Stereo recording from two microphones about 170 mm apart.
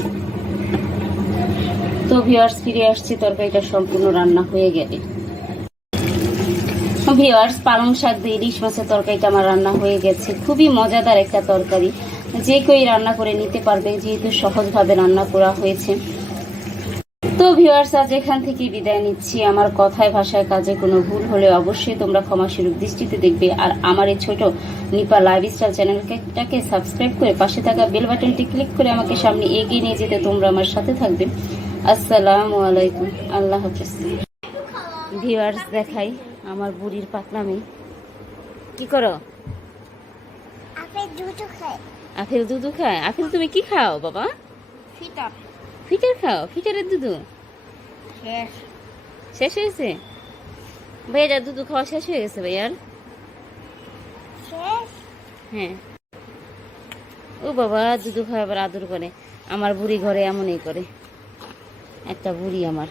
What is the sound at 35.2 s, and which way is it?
A woman's voice, centre (ahead or behind).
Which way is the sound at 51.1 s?
Centre (ahead or behind).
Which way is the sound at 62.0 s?
Centre (ahead or behind).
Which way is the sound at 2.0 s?
Centre (ahead or behind).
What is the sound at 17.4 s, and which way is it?
A woman's voice, 5° right (ahead or behind).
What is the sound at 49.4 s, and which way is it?
A woman's voice, centre (ahead or behind).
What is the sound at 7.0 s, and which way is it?
A woman's voice, centre (ahead or behind).